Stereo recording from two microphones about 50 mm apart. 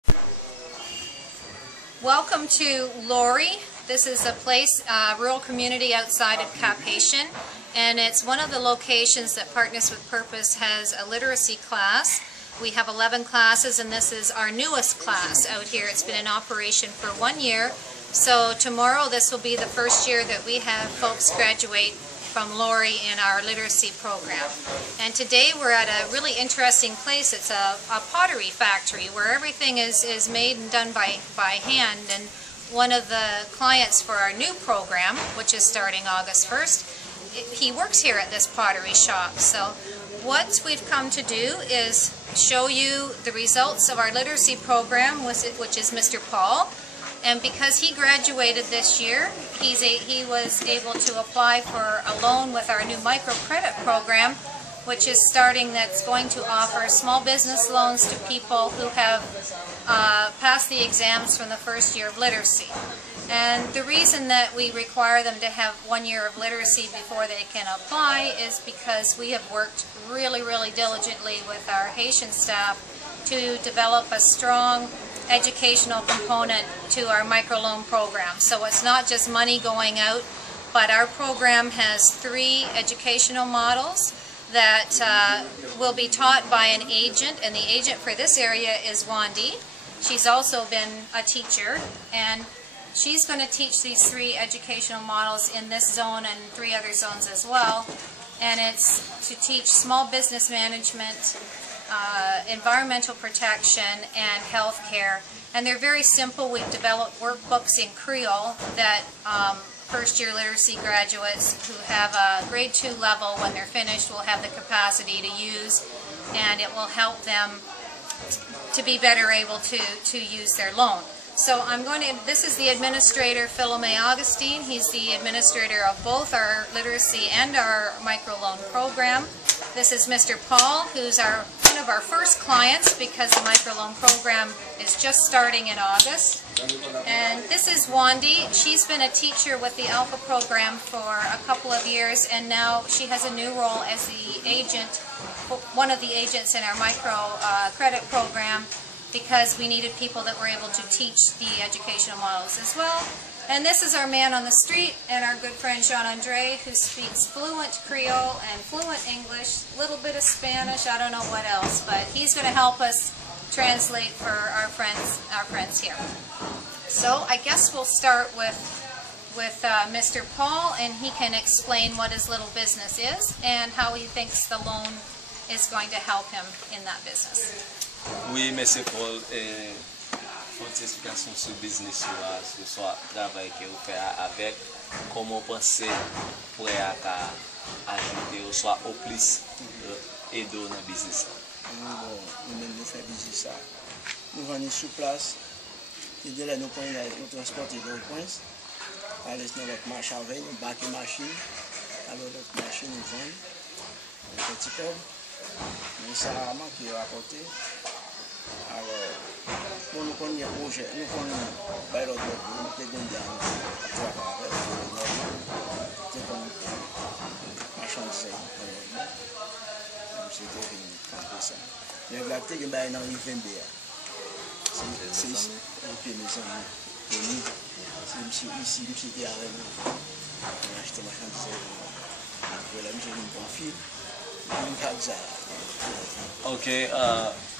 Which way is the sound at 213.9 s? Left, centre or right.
Centre.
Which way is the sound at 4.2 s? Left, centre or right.
Centre.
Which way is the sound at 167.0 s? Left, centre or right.
Right.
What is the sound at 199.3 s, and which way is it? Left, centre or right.
Speech, centre.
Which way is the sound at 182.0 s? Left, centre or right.
Centre.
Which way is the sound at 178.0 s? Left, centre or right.
Left.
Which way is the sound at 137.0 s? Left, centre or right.
Centre.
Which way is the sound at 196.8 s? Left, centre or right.
Centre.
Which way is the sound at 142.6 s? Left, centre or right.
Right.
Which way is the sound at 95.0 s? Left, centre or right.
Right.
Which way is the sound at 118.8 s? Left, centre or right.
Right.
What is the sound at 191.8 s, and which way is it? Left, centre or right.
Speech, centre.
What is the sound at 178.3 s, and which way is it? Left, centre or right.
Speech, centre.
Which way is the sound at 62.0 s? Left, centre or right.
Right.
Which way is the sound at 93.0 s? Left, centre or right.
Right.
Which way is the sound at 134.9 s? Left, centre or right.
Right.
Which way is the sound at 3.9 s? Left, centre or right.
Right.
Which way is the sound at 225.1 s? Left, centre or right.
Centre.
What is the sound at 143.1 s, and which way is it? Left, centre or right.
A woman's voice, right.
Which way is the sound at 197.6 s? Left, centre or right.
Centre.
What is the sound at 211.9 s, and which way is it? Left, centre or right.
Speech, centre.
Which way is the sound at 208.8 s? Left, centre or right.
Left.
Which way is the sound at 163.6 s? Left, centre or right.
Right.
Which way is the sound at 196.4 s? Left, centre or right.
Centre.